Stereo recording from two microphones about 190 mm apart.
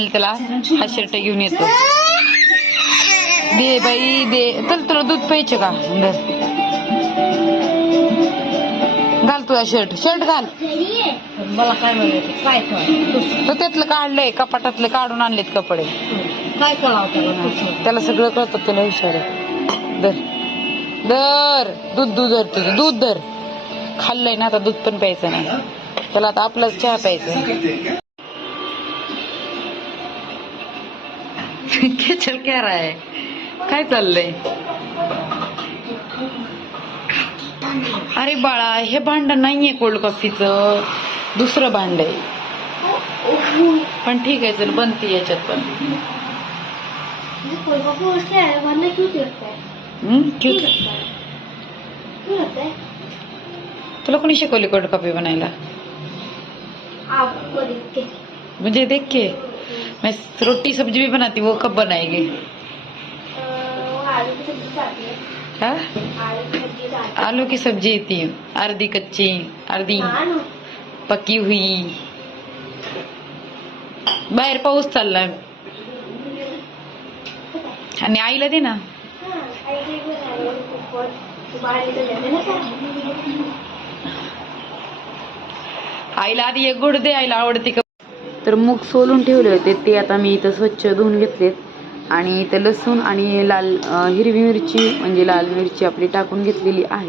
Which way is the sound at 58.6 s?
20° left (ahead or behind).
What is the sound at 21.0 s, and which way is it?
A man's voice, 25° left (ahead or behind).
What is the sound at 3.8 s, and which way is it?
A man's voice, 15° left (ahead or behind).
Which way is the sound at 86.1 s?
10° left (ahead or behind).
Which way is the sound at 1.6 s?
15° left (ahead or behind).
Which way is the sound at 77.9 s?
20° left (ahead or behind).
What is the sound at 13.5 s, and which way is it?
A man's voice, 20° left (ahead or behind).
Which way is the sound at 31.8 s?
15° left (ahead or behind).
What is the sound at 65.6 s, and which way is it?
A woman's voice, 15° left (ahead or behind).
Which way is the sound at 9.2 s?
15° left (ahead or behind).